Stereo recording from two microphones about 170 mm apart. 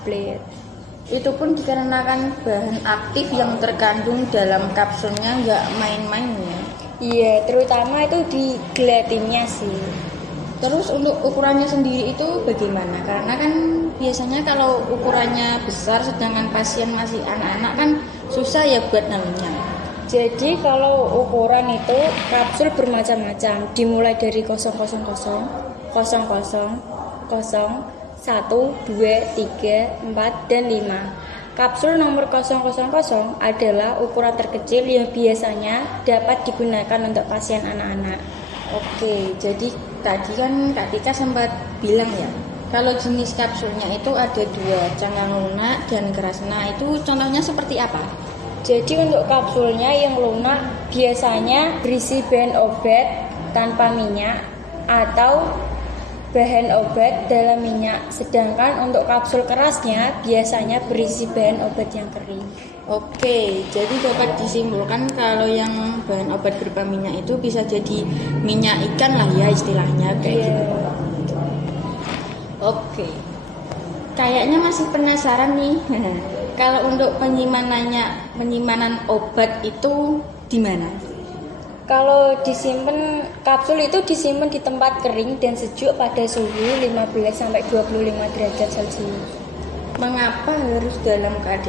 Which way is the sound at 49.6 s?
45° right (ahead or behind).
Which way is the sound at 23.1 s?
60° right (ahead or behind).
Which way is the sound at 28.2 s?
55° right (ahead or behind).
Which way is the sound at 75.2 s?
40° right (ahead or behind).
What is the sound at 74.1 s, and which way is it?
A woman's voice, 30° right (ahead or behind).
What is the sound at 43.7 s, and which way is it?
A woman's voice, 20° right (ahead or behind).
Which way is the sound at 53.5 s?
50° right (ahead or behind).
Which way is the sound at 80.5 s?
35° right (ahead or behind).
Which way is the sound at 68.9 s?
40° right (ahead or behind).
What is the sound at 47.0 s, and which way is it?
A woman's voice, 35° right (ahead or behind).